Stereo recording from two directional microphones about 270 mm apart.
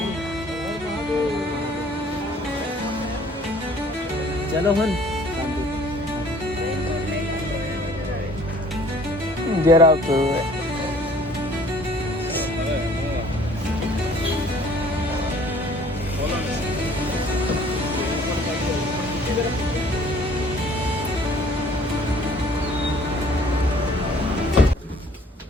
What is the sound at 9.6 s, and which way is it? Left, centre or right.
Speech, centre.